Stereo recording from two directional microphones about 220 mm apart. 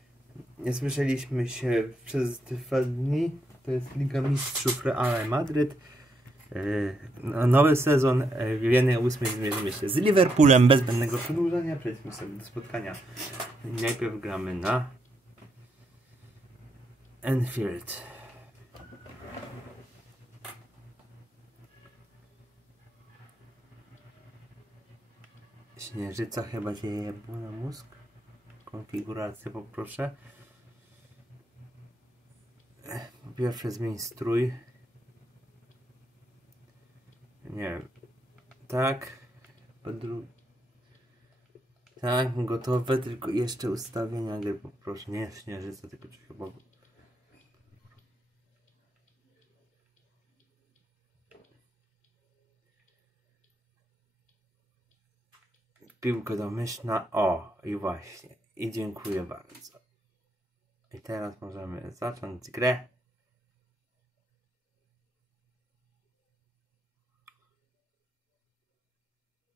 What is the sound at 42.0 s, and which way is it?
Speech, 20° right (ahead or behind).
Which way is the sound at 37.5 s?
10° right (ahead or behind).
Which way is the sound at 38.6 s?
15° right (ahead or behind).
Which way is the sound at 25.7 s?
15° right (ahead or behind).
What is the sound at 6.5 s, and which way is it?
Speech, 5° right (ahead or behind).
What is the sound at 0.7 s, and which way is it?
Speech, 5° right (ahead or behind).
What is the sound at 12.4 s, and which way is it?
Speech, 5° left (ahead or behind).